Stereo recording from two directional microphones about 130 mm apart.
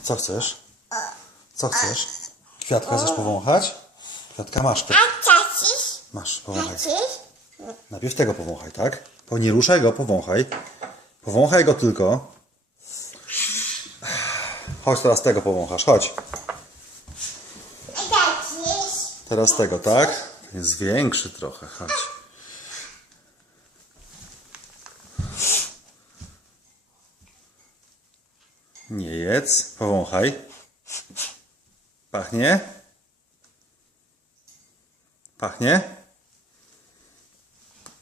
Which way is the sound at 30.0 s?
15° left (ahead or behind).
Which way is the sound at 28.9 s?
15° left (ahead or behind).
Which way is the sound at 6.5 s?
25° left (ahead or behind).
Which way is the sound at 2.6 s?
35° left (ahead or behind).